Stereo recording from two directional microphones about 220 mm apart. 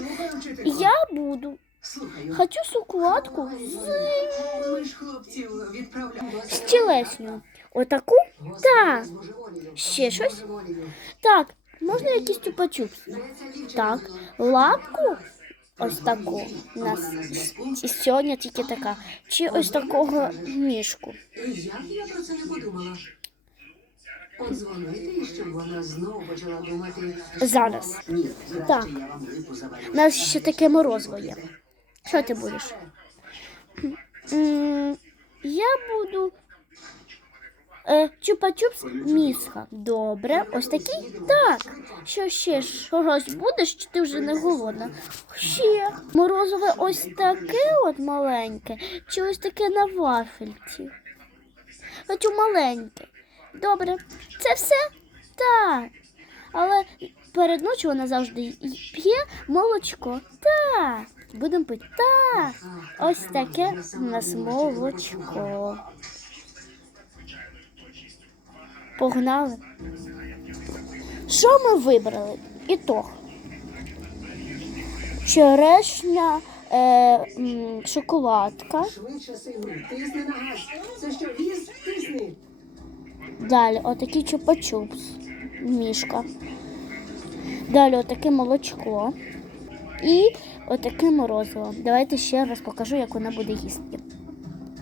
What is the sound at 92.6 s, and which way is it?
Speech, centre (ahead or behind).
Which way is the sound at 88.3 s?
5° left (ahead or behind).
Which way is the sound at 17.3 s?
45° right (ahead or behind).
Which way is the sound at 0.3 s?
30° right (ahead or behind).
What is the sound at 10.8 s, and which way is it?
A woman's voice, 10° right (ahead or behind).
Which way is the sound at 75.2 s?
10° left (ahead or behind).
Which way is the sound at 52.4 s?
Centre (ahead or behind).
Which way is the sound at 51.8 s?
Centre (ahead or behind).